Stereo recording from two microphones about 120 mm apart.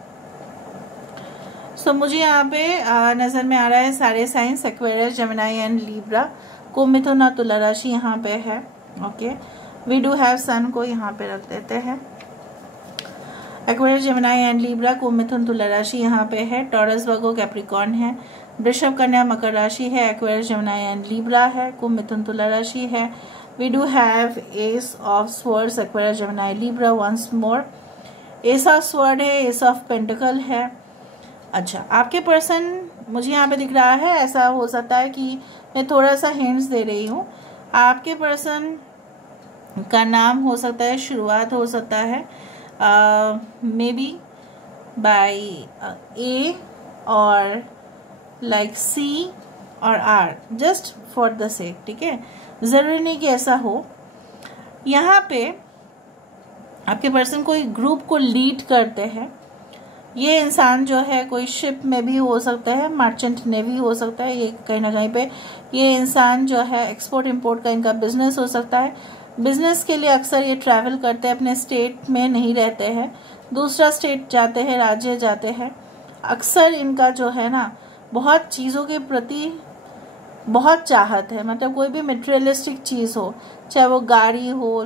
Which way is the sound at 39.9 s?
55° right (ahead or behind).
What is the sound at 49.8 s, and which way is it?
A woman's voice, 65° right (ahead or behind).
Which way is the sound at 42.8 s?
65° right (ahead or behind).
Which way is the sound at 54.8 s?
65° right (ahead or behind).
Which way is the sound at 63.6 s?
40° right (ahead or behind).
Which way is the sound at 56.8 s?
65° right (ahead or behind).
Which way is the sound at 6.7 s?
45° right (ahead or behind).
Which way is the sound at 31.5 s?
65° right (ahead or behind).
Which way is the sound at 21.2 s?
40° right (ahead or behind).